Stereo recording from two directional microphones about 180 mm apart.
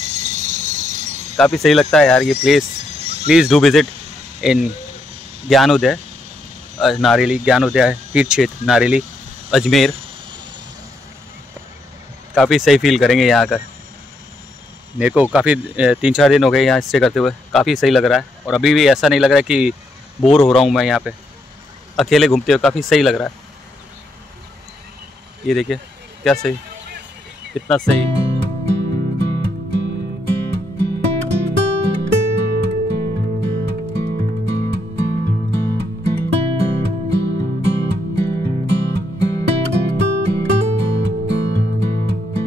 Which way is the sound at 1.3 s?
Centre (ahead or behind).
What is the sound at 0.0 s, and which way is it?
Train, 40° right (ahead or behind).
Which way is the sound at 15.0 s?
5° right (ahead or behind).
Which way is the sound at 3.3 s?
5° right (ahead or behind).